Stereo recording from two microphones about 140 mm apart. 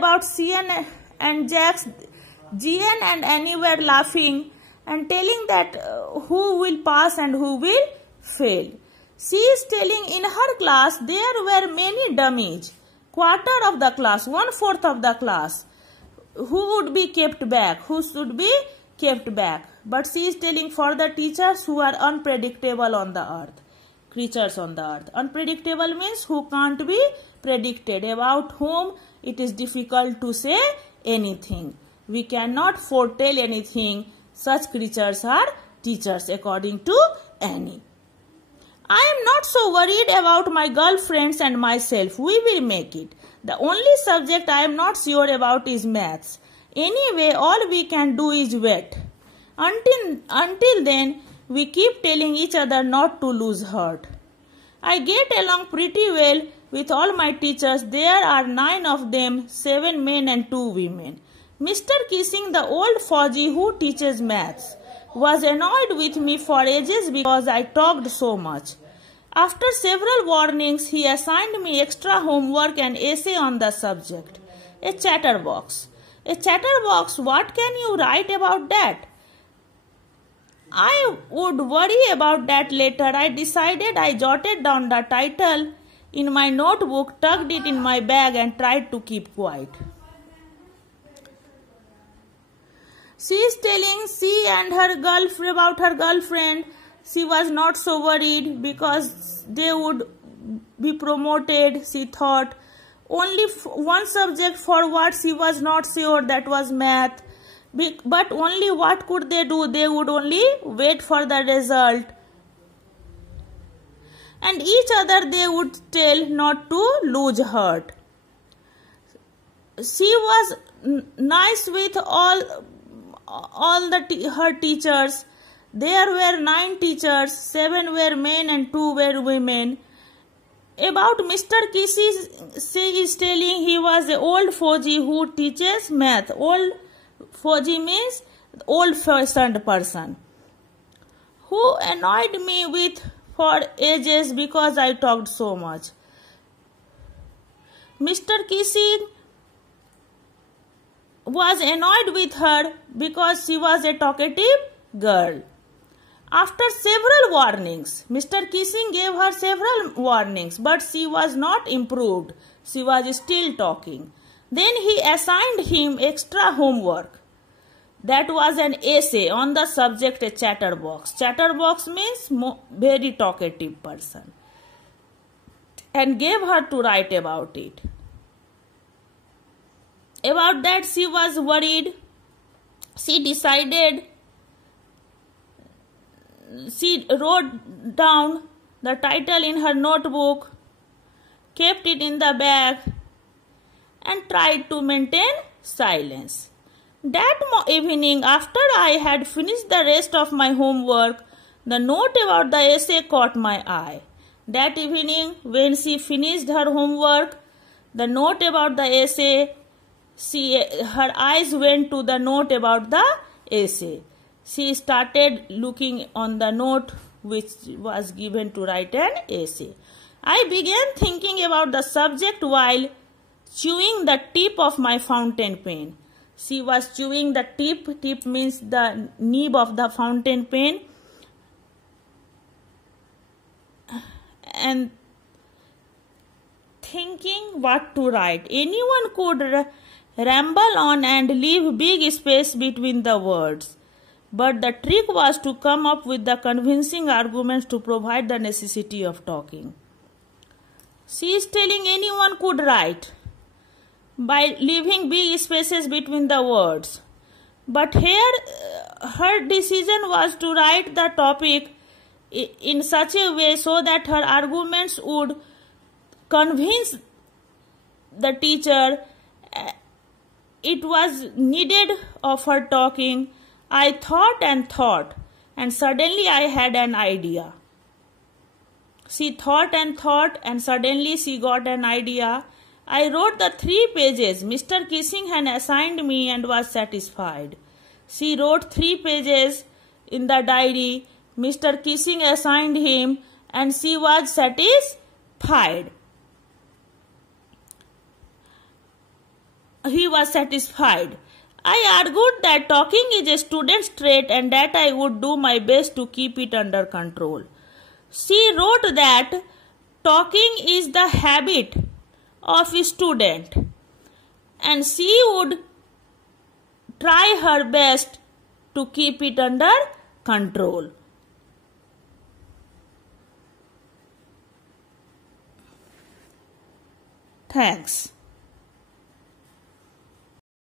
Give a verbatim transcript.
about C N and Jax, G N and Annie were laughing and telling that uh, who will pass and who will fail. She is telling in her class there were many dummies, quarter of the class, one fourth of the class, who would be kept back, who should be kept back. But she is telling for the teachers who are unpredictable on the earth, creatures on the earth. Unpredictable means who can't be predicted, about whom it is difficult to say anything. We cannot foretell anything. Such creatures are teachers, according to Annie. I am not so worried about my girlfriends and myself. We will make it. The only subject I am not sure about is maths. Anyway, all we can do is wait. Until, until then, we keep telling each other not to lose heart. I get along pretty well with all my teachers. There are nine of them, seven men and two women. Mister Kissing, the old Fauji who teaches maths, was annoyed with me for ages because I talked so much. After several warnings, he assigned me extra homework and essay on the subject. A chatterbox. A chatterbox, what can you write about that? I would worry about that later. I decided. I jotted down the title in my notebook, tucked it in my bag and tried to keep quiet. She is telling she and her girlfriend about her girlfriend. She was not so worried because they would be promoted, she thought. Only one subject for what she was not sure, that was math. But only what could they do? They would only wait for the result. And each other they would tell not to lose heart. She was nice with all all the her teachers. There were nine teachers, seven were men and two were women. About Mister Kissy, she is telling he was an old Fauji who teaches math. Old Fauji means old-fashioned person, who annoyed me with for ages because I talked so much. Mister Kissy was annoyed with her because she was a talkative girl. After several warnings, Mister Kissing gave her several warnings, but she was not improved. She was still talking. Then he assigned him extra homework. That was an essay on the subject, a chatterbox. Chatterbox means very talkative person. And gave her to write about it. About that she was worried. She decided, she wrote down the title in her notebook, kept it in the bag, and tried to maintain silence. That evening, after I had finished the rest of my homework, the note about the essay caught my eye. That evening, when she finished her homework, the note about the essay, she, her eyes went to the note about the essay. She started looking on the note which was given to write an essay. I began thinking about the subject while chewing the tip of my fountain pen. She was chewing the tip. Tip means the nib of the fountain pen. And thinking what to write. Anyone could ramble on and leave big space between the words. But the trick was to come up with the convincing arguments to provide the necessity of talking. She is telling anyone could write by leaving big spaces between the words. But here uh, her decision was to write the topic in such a way so that her arguments would convince the teacher it was needed of her talking. I thought and thought, and suddenly I had an idea. She thought and thought, and suddenly she got an idea. I wrote the three pages Mister Kissing had assigned me and was satisfied. She wrote three pages in the diary Mister Kissing assigned him, and she was satisfied. He was satisfied. I argued that talking is a student's trait and that I would do my best to keep it under control. She wrote that talking is the habit of a student and she would try her best to keep it under control. Thanks.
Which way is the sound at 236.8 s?
45° left (ahead or behind).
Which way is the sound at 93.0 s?
25° left (ahead or behind).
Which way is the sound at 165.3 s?
35° left (ahead or behind).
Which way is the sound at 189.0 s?
35° left (ahead or behind).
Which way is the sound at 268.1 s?
40° left (ahead or behind).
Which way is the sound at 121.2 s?
30° left (ahead or behind).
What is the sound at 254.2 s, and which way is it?
Speech, 35° left (ahead or behind).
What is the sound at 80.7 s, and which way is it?
Speech, 40° left (ahead or behind).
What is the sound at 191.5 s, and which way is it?
A woman's voice, 35° left (ahead or behind).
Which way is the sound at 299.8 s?
55° left (ahead or behind).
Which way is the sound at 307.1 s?
40° left (ahead or behind).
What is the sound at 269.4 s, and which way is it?
Burping, 40° left (ahead or behind).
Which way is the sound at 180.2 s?
35° left (ahead or behind).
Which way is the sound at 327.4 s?
50° left (ahead or behind).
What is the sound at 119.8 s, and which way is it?
A woman's voice, 25° left (ahead or behind).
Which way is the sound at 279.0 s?
40° left (ahead or behind).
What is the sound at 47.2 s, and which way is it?
A woman's voice, 25° left (ahead or behind).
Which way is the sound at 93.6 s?
25° left (ahead or behind).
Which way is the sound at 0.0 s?
20° left (ahead or behind).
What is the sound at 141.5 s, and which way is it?
Speech, 30° left (ahead or behind).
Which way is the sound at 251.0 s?
35° left (ahead or behind).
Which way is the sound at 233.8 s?
35° left (ahead or behind).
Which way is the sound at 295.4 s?
45° left (ahead or behind).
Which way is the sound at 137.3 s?
25° left (ahead or behind).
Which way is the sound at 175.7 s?
40° left (ahead or behind).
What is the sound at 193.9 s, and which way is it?
A woman's voice, 35° left (ahead or behind).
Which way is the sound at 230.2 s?
40° left (ahead or behind).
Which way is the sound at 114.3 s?
30° left (ahead or behind).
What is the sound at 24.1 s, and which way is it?
A woman's voice, 35° left (ahead or behind).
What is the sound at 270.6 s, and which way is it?
A woman's voice, 40° left (ahead or behind).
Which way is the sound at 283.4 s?
40° left (ahead or behind).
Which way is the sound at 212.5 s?
35° left (ahead or behind).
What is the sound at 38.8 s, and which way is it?
A woman's voice, 30° left (ahead or behind).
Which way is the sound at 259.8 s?
35° left (ahead or behind).